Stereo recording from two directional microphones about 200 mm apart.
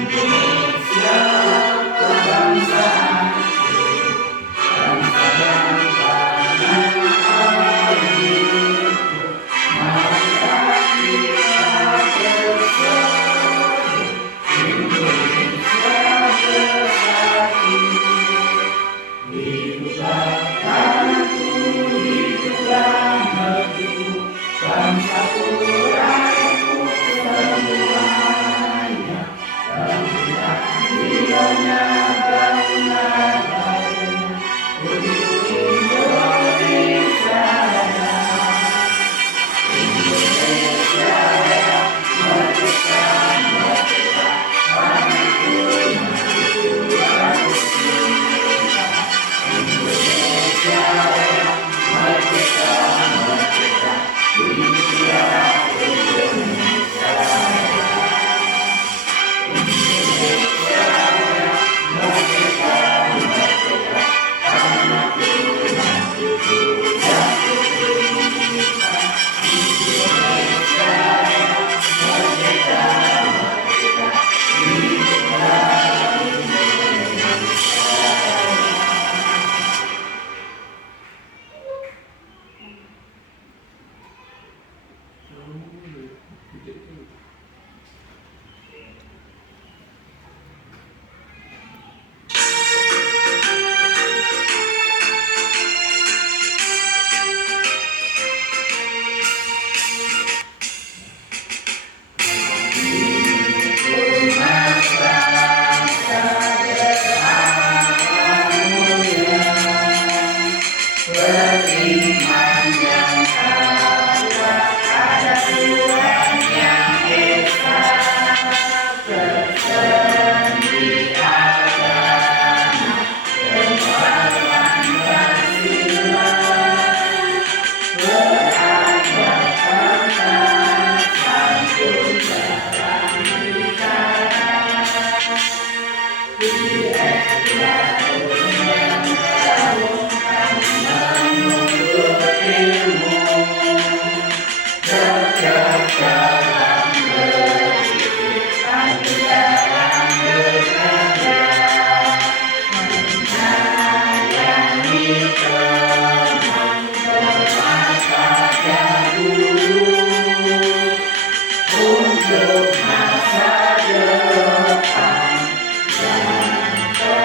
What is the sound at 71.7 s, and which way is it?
Music, 40° right (ahead or behind).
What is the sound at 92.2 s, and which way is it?
Music, 50° right (ahead or behind).